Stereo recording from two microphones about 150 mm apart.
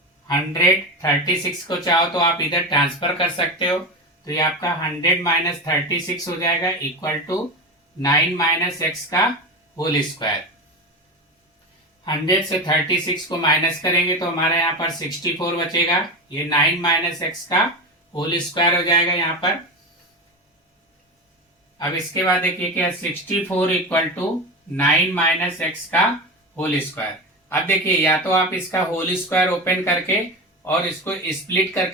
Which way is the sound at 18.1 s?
35° left (ahead or behind).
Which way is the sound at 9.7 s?
25° left (ahead or behind).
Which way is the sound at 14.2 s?
25° left (ahead or behind).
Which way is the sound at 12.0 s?
30° left (ahead or behind).